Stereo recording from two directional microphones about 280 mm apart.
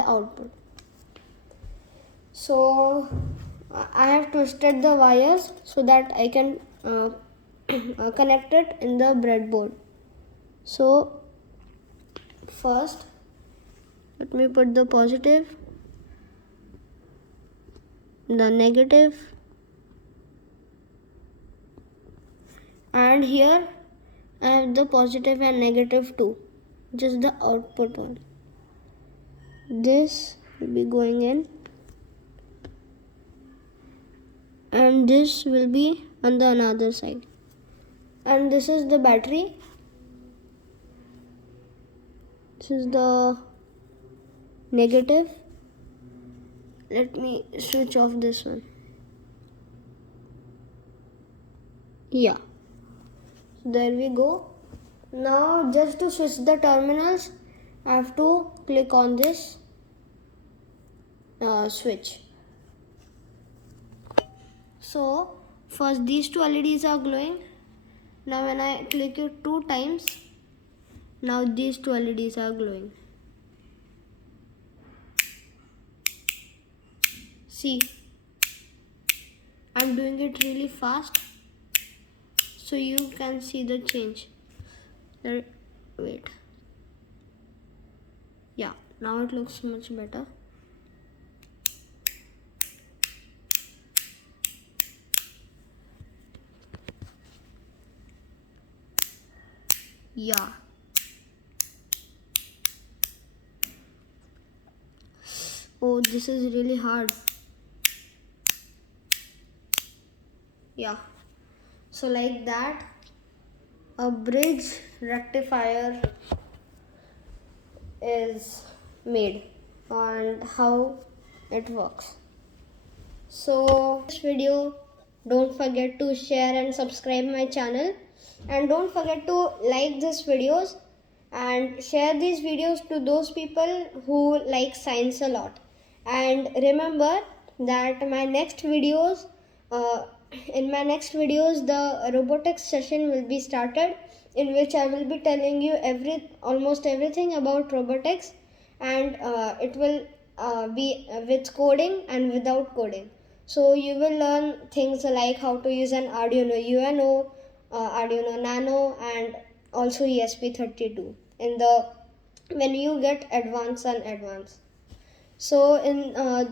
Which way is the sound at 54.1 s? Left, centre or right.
Right.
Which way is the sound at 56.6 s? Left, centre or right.
Right.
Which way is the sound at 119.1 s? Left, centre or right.
Centre.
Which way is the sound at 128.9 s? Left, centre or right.
Centre.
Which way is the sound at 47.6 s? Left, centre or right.
Right.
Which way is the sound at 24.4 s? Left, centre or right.
Right.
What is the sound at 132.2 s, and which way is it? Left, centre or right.
A woman's voice, centre.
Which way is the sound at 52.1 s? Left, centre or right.
Right.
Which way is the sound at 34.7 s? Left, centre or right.
Right.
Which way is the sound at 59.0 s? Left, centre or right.
Centre.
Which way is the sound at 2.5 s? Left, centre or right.
Right.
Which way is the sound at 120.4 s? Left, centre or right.
Centre.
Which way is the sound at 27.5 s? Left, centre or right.
Right.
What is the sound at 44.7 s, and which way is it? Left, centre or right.
Speech, right.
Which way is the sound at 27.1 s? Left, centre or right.
Centre.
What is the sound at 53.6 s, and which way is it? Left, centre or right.
A woman's voice, right.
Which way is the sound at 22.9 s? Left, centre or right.
Right.